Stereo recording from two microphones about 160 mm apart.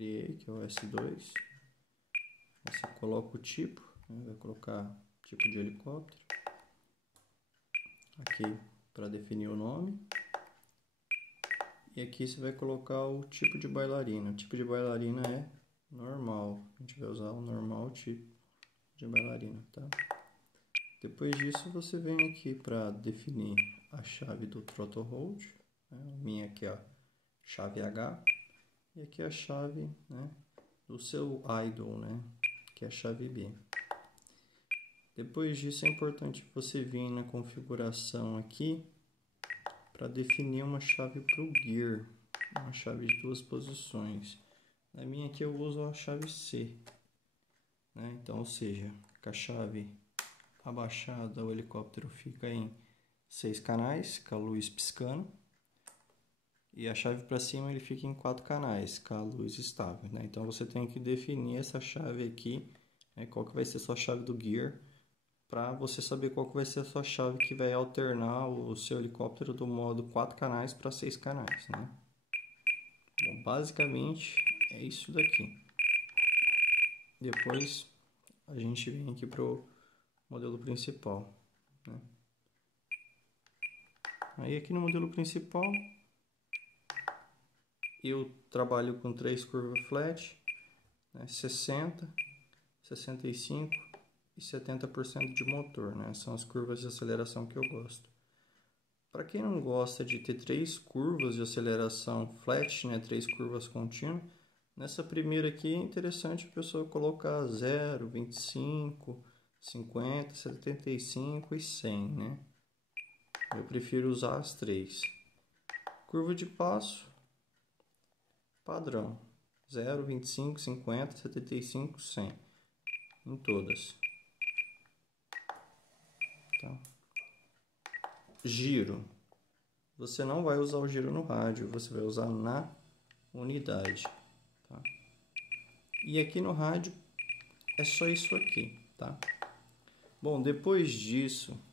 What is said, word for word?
que é o S dois. Você coloca o tipo, né? Vai colocar tipo de helicóptero. Aqui para definir o nome. E aqui você vai colocar o tipo de bailarina. O tipo de bailarina é normal. A gente vai usar o normal tipo de bailarina, tá? Depois disso você vem aqui para definir a chave do throttle hold. Né? A minha aqui é a chave H. E aqui a chave, né, do seu idle, né, que é a chave B. Depois disso é importante você vir na configuração aqui para definir uma chave para o gear, uma chave de duas posições. Na minha aqui eu uso a chave C, né? Então, ou seja, com a chave abaixada o helicóptero fica em seis canais, com a luz piscando. E a chave para cima ele fica em quatro canais, com a luz estável, né? Então você tem que definir essa chave aqui, né? Qual que vai ser a sua chave do gear, para você saber qual que vai ser a sua chave que vai alternar o seu helicóptero do modo quatro canais para seis canais, né? Bom, basicamente é isso daqui. Depois a gente vem aqui para o modelo principal, né? Aí aqui no modelo principal eu trabalho com três curvas flat, né, sessenta, sessenta e cinco e setenta por cento de motor, né? São as curvas de aceleração que eu gosto. Para quem não gosta de ter três curvas de aceleração flat, né, três curvas contínuas, nessa primeira aqui é interessante a pessoa colocar zero, vinte e cinco, cinquenta, setenta e cinco e cem, né? Eu prefiro usar as três. Curva de passo padrão, zero, vinte e cinco, cinquenta, setenta e cinco, cem, em todas. Tá. Giro, você não vai usar o giro no rádio, você vai usar na unidade, tá? E aqui no rádio é só isso aqui, tá? Bom, depois disso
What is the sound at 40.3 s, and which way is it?
Speech, 30° left (ahead or behind).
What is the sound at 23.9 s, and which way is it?
Speech, 30° left (ahead or behind).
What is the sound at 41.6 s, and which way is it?
Speech, 30° left (ahead or behind).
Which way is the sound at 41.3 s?
5° left (ahead or behind).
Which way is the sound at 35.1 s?
30° left (ahead or behind).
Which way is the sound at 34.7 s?
5° left (ahead or behind).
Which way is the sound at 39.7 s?
30° left (ahead or behind).